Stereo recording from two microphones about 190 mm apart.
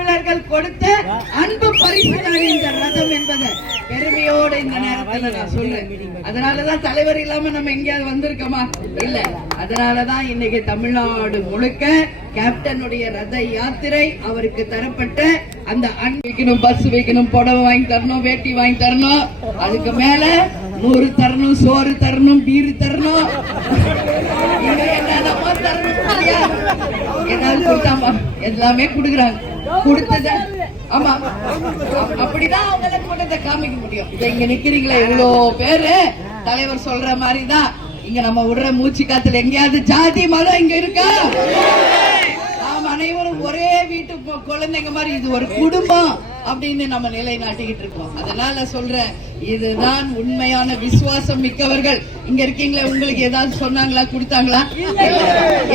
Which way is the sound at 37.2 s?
35° left (ahead or behind).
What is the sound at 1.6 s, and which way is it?
Speech, 55° left (ahead or behind).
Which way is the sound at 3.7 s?
35° left (ahead or behind).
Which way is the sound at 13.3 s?
70° left (ahead or behind).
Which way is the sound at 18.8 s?
40° left (ahead or behind).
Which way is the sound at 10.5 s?
65° left (ahead or behind).